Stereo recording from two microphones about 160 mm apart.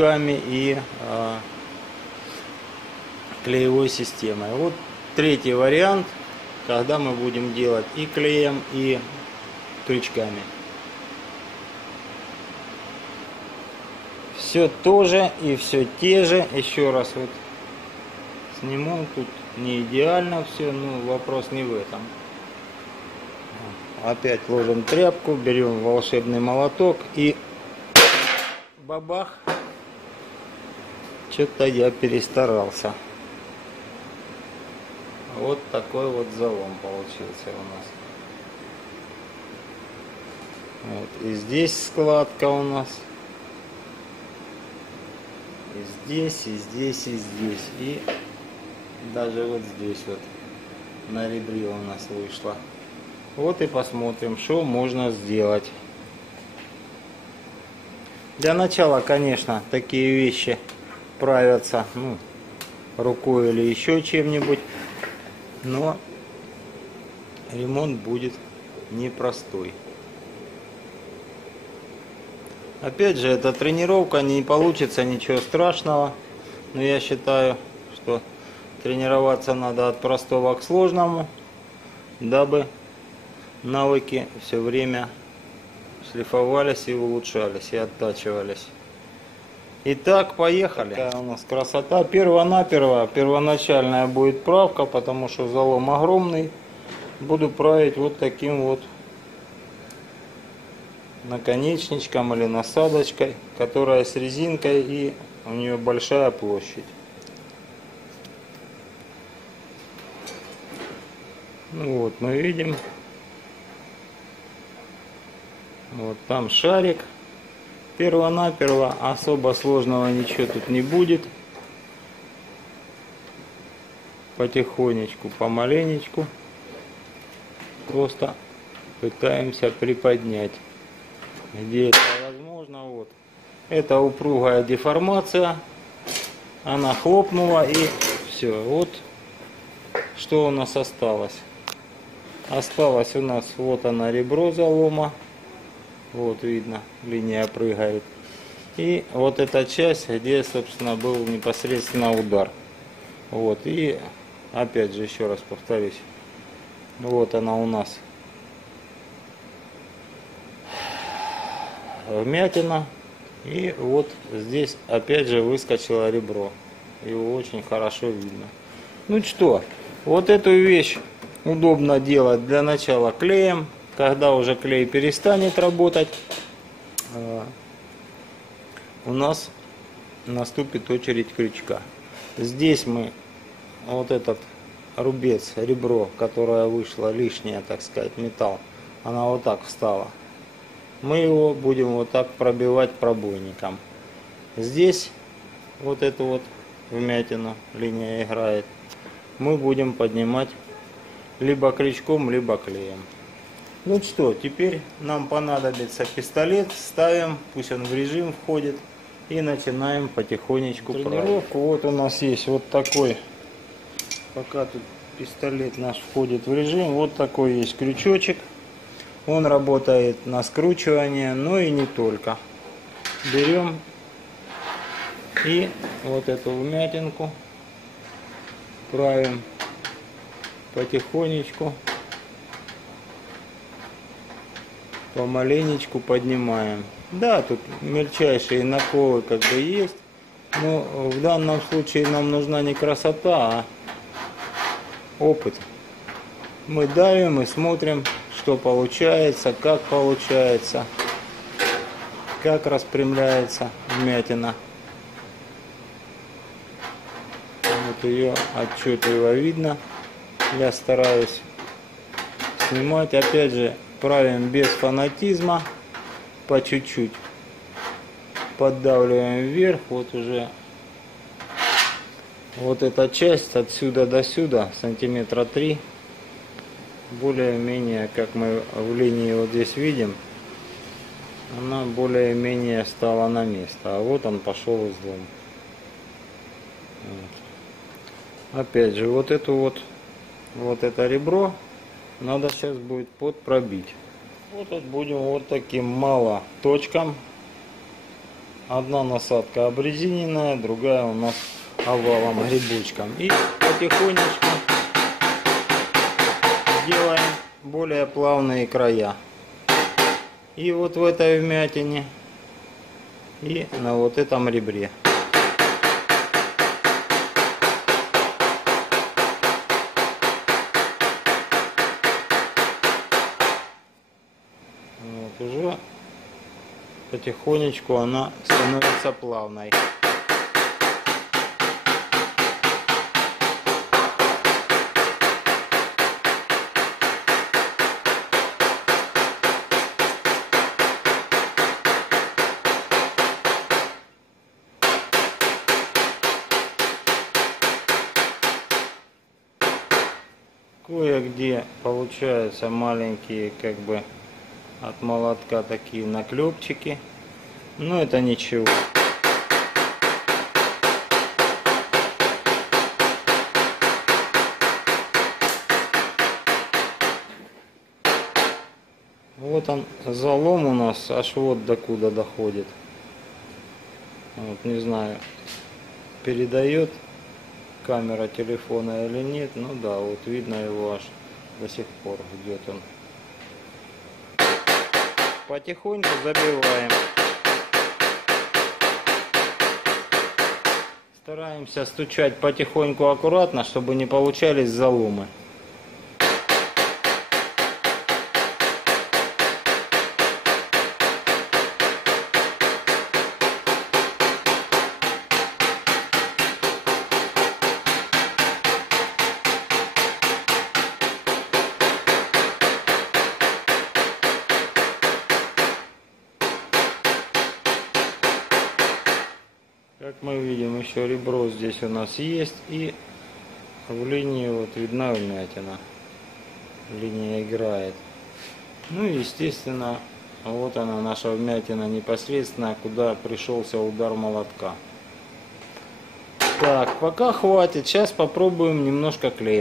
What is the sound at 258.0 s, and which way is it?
A man's voice, 10° left (ahead or behind).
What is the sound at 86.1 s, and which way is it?
Speech, 5° left (ahead or behind).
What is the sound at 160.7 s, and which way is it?
Gasp, 10° right (ahead or behind).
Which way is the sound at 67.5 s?
Centre (ahead or behind).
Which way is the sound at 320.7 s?
5° left (ahead or behind).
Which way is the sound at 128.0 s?
10° left (ahead or behind).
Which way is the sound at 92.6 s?
5° right (ahead or behind).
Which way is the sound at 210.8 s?
5° left (ahead or behind).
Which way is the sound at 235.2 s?
10° left (ahead or behind).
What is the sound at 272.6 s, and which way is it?
A man's voice, 10° left (ahead or behind).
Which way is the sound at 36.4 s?
5° left (ahead or behind).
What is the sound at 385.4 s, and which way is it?
Speech, 5° right (ahead or behind).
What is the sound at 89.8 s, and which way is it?
Speech, centre (ahead or behind).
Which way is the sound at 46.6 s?
20° left (ahead or behind).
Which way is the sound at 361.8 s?
5° left (ahead or behind).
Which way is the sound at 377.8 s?
Centre (ahead or behind).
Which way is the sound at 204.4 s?
5° left (ahead or behind).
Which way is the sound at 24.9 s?
5° left (ahead or behind).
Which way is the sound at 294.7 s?
5° left (ahead or behind).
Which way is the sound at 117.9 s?
10° left (ahead or behind).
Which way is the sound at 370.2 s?
Centre (ahead or behind).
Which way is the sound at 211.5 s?
25° left (ahead or behind).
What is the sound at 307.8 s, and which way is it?
Speech, 5° left (ahead or behind).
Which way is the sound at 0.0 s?
5° right (ahead or behind).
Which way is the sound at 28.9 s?
10° left (ahead or behind).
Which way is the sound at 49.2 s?
Centre (ahead or behind).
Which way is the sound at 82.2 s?
5° right (ahead or behind).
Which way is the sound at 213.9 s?
Centre (ahead or behind).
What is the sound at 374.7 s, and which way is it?
Speech, centre (ahead or behind).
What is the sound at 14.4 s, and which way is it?
Speech, 10° left (ahead or behind).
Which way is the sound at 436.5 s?
Centre (ahead or behind).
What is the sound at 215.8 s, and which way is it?
Speech, 10° left (ahead or behind).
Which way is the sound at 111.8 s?
10° left (ahead or behind).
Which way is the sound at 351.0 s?
5° left (ahead or behind).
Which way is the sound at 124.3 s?
10° left (ahead or behind).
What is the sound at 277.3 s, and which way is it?
Speech, 5° left (ahead or behind).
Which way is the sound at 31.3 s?
5° left (ahead or behind).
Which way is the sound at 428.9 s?
Centre (ahead or behind).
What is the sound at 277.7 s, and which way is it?
Speech, 5° left (ahead or behind).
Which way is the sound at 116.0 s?
10° left (ahead or behind).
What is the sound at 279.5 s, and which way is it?
Speech, 10° left (ahead or behind).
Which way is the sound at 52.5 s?
10° left (ahead or behind).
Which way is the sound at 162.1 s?
5° right (ahead or behind).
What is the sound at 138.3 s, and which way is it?
Cutlery, 5° left (ahead or behind).